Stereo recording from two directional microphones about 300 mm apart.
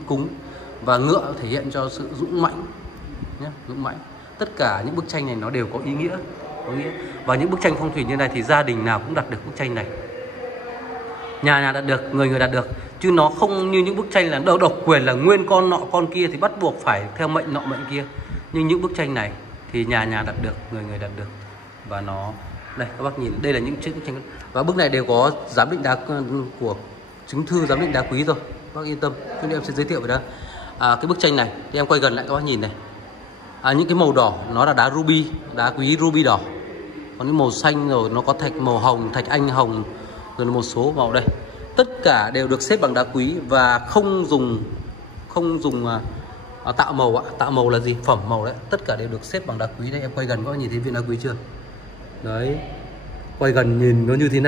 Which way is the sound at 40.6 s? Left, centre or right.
Left.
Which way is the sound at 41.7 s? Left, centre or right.
Centre.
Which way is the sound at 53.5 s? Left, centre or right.
Centre.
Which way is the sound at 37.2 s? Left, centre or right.
Centre.